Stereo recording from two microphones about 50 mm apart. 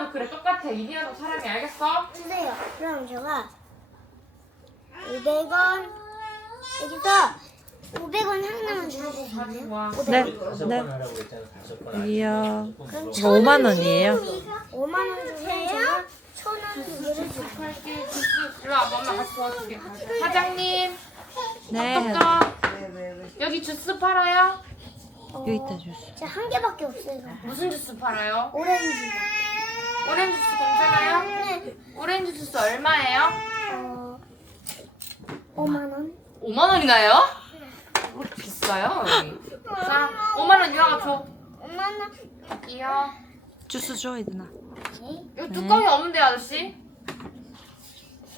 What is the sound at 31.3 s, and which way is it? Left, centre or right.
Speech, centre.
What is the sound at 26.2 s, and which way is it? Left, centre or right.
A child's voice, right.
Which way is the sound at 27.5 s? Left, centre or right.
Left.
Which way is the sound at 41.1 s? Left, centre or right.
Left.